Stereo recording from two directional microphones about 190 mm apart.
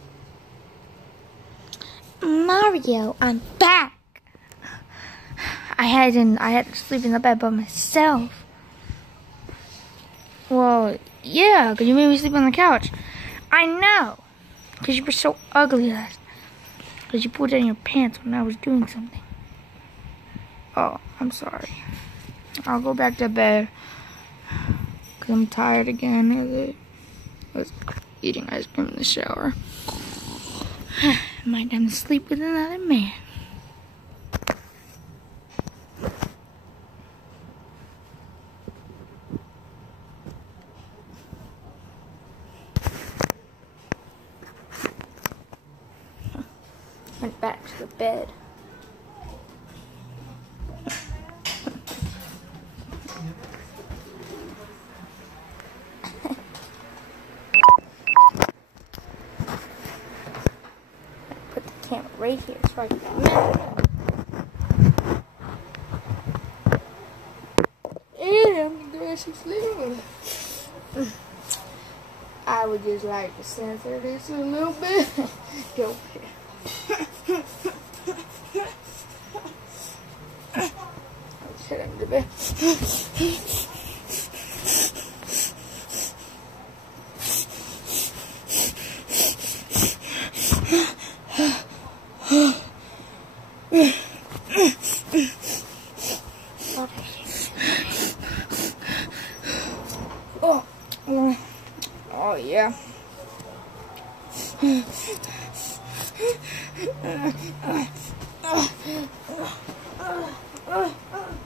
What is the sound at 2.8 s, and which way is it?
A child's voice, 20° left (ahead or behind).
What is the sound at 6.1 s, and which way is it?
A woman's voice, 15° left (ahead or behind).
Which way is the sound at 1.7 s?
5° left (ahead or behind).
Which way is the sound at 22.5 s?
15° left (ahead or behind).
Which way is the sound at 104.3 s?
45° right (ahead or behind).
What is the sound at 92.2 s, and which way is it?
Wheeze, 35° right (ahead or behind).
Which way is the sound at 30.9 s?
20° left (ahead or behind).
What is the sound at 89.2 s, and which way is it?
Wheeze, 40° right (ahead or behind).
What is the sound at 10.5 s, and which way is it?
A woman's voice, centre (ahead or behind).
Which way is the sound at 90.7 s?
35° right (ahead or behind).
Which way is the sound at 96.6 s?
45° right (ahead or behind).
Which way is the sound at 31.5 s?
30° left (ahead or behind).